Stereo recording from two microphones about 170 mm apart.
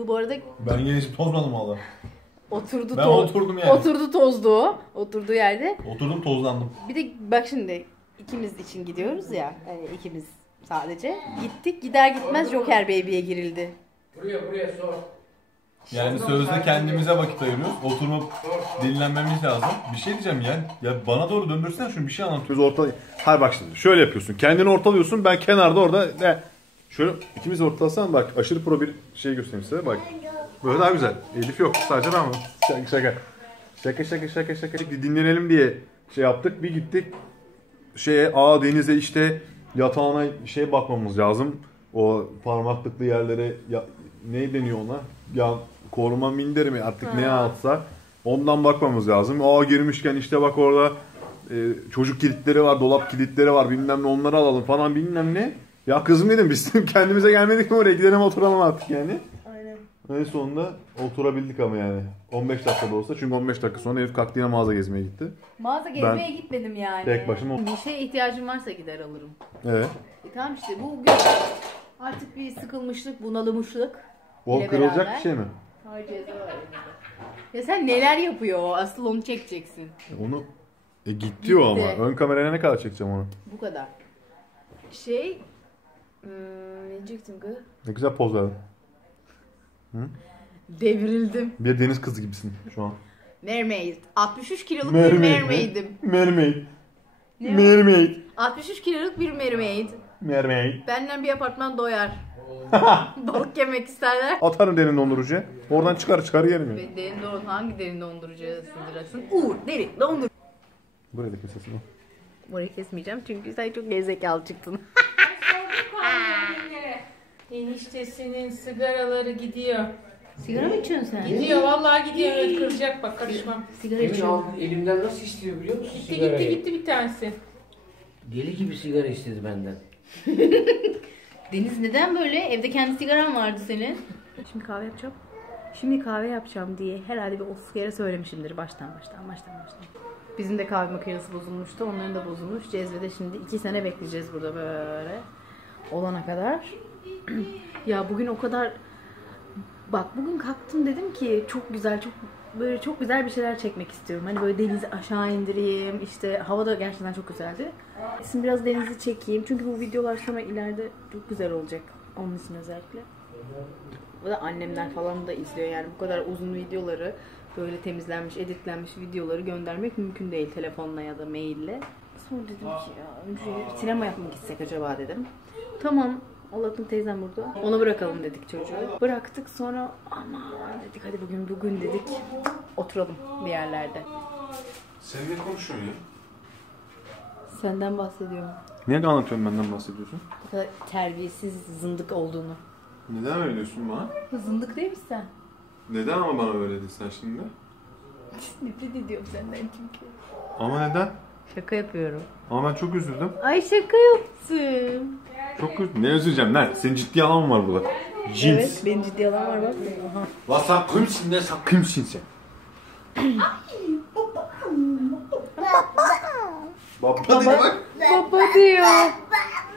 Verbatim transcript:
Bu arada... Ben yine hiç tozmadım valla. Oturdu ben toz... oturdum yani. Oturdu tozdu. Oturduğu yerde. Oturdum tozlandım. Bir de bak şimdi ikimiz için gidiyoruz ya. Yani ikimiz sadece. Gittik gider gitmez Joker Baby'ye girildi. Buraya buraya sor. Yani sözde kendimize vakit ayırıyoruz. Oturma dinlenmemiz lazım. Bir şey diyeceğim yani. Ya bana doğru döndürsen şunu bir şey anlatıyoruz ortada. Hayır bak şimdi şöyle yapıyorsun. Kendini ortalıyorsun. Ben kenarda orada ne? Şöyle ikimiz ortalasan bak aşırı pro bir şey göstereyim size bak. Böyle daha güzel. Elif yok. Sadece ben mi? Şaka şaka. Şaka şaka şaka şaka. Dinlenelim diye şey yaptık. Bir gittik. Şeye aa denize işte yatağına şey bakmamız lazım. O parmaklıklı yerlere ya, ne deniyor ona? Ya koruma minderi mi artık ha. Ne atsa ondan bakmamız lazım. Aa girmişken işte bak orada e, çocuk kilitleri var, dolap kilitleri var bilmem ne onları alalım falan bilmem ne. Ya kızım dedim biz kendimize gelmedik mi oraya gidelim oturalım artık yani. Aynen. En sonunda oturabildik ama yani. on beş dakikada olsa çünkü on beş dakika sonra Elif kalktı yine mağaza gezmeye gitti. Mağaza gezmeye ben gitmedim yani. Tek başıma. Bir şeye ihtiyacım varsa gider alırım. Evet. E tamam işte bu artık bir sıkılmışlık, bunalmışlık. O kırılacak beraber. Bir şey mi? Hayır ceza var elimde. Ya sen neler yapıyor o? Asıl onu çekeceksin. E onu e gitti, gitti o ama. Ön kameraya ne kadar çekeceğim onu? Bu kadar. Şey hmm, ne diyecektim kız? Ne güzel poz verdin. Hı? Devrildim. Bir deniz kızı gibisin şu an. Mermaid. altmış üç kiloluk mermaid, bir mermaid'im. Mermaid. Ne? Mermaid. altmış üç kiloluk bir mermaid. Mermaid. Benden bir apartman doyar. Balık yemek isterler. Atarım derin dondurucuya. Oradan çıkar çıkar yerim. Ve derin don hangi derin dondurucuya sındıracaksın? Uğur derin dondur. Burayı da kesesin o. Burayı kesmeyeceğim çünkü sen çok gerizekalı çıktın. Eniştesinin sigaraları gidiyor. Sigara mı içiyorsun sen? Gidiyor vallahi gidiyor. Evet, kıracak bak karışmam. Sigara içiyor. Elimden nasıl istiyor biliyor musun? Gitti sigarayı? gitti gitti bir tanesi. Deli gibi sigara istedi benden. Deniz neden böyle? Evde kendi sigaran vardı senin. Şimdi kahve yapacağım. Şimdi kahve yapacağım diye herhalde bir otuz kere söylemişimdir baştan baştan baştan baştan. Bizim de kahve makinesi bozulmuştu. Onların da bozulmuş. Cezve'de şimdi iki sene bekleyeceğiz burada böyle. Olana kadar. Ya bugün o kadar... Bak bugün kalktım dedim ki çok güzel, çok böyle çok güzel bir şeyler çekmek istiyorum. Hani böyle denizi aşağı indireyim. İşte hava da gerçekten çok güzeldi. Şimdi biraz denizi çekeyim. Çünkü bu videolar sonra ileride çok güzel olacak. Onun için özellikle. Bu da annemler falan da izliyor yani. Bu kadar uzun videoları böyle temizlenmiş, editlenmiş videoları göndermek mümkün değil telefonla ya da maille. Sonra dedim ki ya önce sinema mı gitsek acaba dedim. Tamam. Allah'ım teyzem burada. Ona bırakalım dedik çocuğu. Bıraktık sonra aman dedik hadi bugün bugün dedik oturalım bir yerlerde. Sen ne konuşuyorsun ya? Senden bahsediyorum. Niye anlatıyorsun benden bahsediyorsun? Bu kadar terbiyesiz zındık olduğunu. Neden öyle diyorsun bana? Zındık değil misin sen? Neden ama bana öyle dedin sen şimdi? Nefret ediyorum senden çünkü. Ama neden? Şaka yapıyorum. Ama ben çok üzüldüm. Ay şaka yaptım. Çok üzüldüm. Ne üzüleceğim lan? Senin ciddi alan mı var burada? Cins. Evet benim ciddi alan var bak. Lan sen kimsin de sen kimsin sen? Baba. Baba dedi bak. Baba diyor.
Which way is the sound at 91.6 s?
20° left (ahead or behind).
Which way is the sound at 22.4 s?
20° left (ahead or behind).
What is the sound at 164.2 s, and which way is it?
Speech, 5° left (ahead or behind).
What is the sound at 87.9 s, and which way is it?
Speech, 25° left (ahead or behind).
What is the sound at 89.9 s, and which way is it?
Speech, 25° left (ahead or behind).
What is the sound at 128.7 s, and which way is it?
Speech, 5° right (ahead or behind).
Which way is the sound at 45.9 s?
15° left (ahead or behind).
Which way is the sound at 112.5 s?
20° left (ahead or behind).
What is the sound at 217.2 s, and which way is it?
A woman's voice, 65° left (ahead or behind).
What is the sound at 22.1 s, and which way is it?
Speech, 5° left (ahead or behind).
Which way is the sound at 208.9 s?
45° left (ahead or behind).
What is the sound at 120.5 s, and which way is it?
Speech, 55° left (ahead or behind).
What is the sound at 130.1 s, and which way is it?
Speech, 50° left (ahead or behind).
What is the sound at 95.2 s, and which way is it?
A man's voice, 5° left (ahead or behind).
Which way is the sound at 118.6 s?
25° left (ahead or behind).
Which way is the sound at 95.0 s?
15° left (ahead or behind).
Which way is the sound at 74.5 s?
15° left (ahead or behind).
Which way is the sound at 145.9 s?
15° left (ahead or behind).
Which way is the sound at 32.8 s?
20° left (ahead or behind).